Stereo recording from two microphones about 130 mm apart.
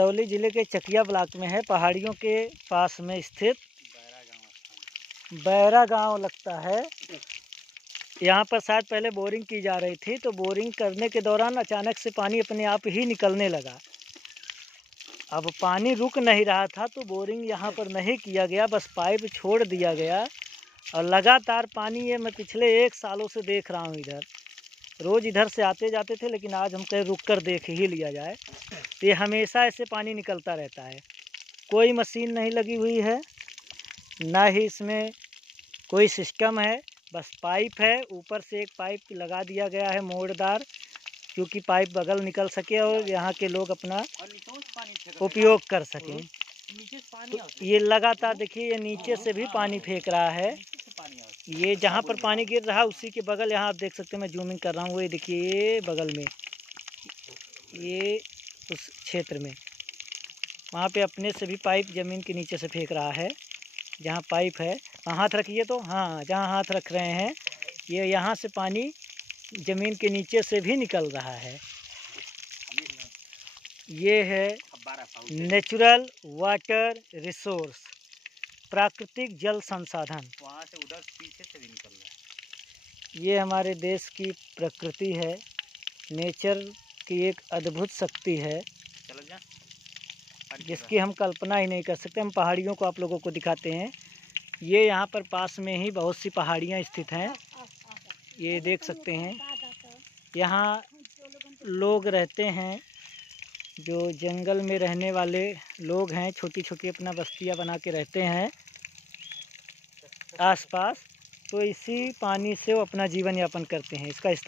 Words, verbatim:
चंदौली जिले के चकिया ब्लॉक में है, पहाड़ियों के पास में स्थित बैरा गांव लगता है। यहाँ पर शायद पहले बोरिंग की जा रही थी, तो बोरिंग करने के दौरान अचानक से पानी अपने आप ही निकलने लगा। अब पानी रुक नहीं रहा था तो बोरिंग यहाँ पर नहीं किया गया, बस पाइप छोड़ दिया गया और लगातार पानी ये मैं पिछले एक सालों से देख रहा हूँ। इधर रोज़ इधर से आते जाते थे, लेकिन आज हम कहीं रुक कर देख ही लिया जाए तो ये हमेशा ऐसे पानी निकलता रहता है। कोई मशीन नहीं लगी हुई है, ना ही इसमें कोई सिस्टम है, बस पाइप है। ऊपर से एक पाइप लगा दिया गया है मोड़दार, क्योंकि पाइप बगल निकल सके और यहाँ के लोग अपना उपयोग कर सकें। तो ये लगातार देखिए, ये नीचे से भी पानी फेंक रहा है। ये जहाँ पर पानी गिर रहा है उसी के बगल, यहाँ आप देख सकते हैं, मैं जूमिंग कर रहा हूँ, ये देखिए ये बगल में, ये उस क्षेत्र में वहाँ पे अपने से भी पाइप ज़मीन के नीचे से फेंक रहा है। जहाँ पाइप है वहाँ हाथ रखिए तो, हाँ जहाँ हाथ रख रहे हैं ये यहाँ से पानी ज़मीन के नीचे से भी निकल रहा है। ये है नेचुरल वाटर रिसोर्स, प्राकृतिक जल संसाधन। वहाँ से उधर पीछे से भी निकल रहा है। ये हमारे देश की प्रकृति है, नेचर की एक अद्भुत शक्ति है जिसकी हम कल्पना ही नहीं कर सकते। हम पहाड़ियों को आप लोगों को दिखाते हैं। ये यहाँ पर पास में ही बहुत सी पहाड़ियाँ स्थित हैं, ये देख सकते हैं। यहाँ लोग रहते हैं, जो जंगल में रहने वाले लोग हैं, छोटी छोटी अपना बस्तियाँ बना के रहते हैं आसपास, तो इसी पानी से वो अपना जीवन यापन करते हैं। इसका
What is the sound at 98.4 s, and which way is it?
Speech, 25° left (ahead or behind).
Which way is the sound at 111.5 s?
20° left (ahead or behind).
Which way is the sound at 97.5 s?
40° left (ahead or behind).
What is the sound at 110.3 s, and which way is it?
Speech, 10° left (ahead or behind).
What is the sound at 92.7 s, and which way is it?
Speech, 5° right (ahead or behind).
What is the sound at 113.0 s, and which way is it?
Speech, centre (ahead or behind).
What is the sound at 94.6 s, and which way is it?
Speech, 5° right (ahead or behind).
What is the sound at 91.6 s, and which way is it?
Speech, 25° right (ahead or behind).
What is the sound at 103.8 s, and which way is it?
Speech, 25° left (ahead or behind).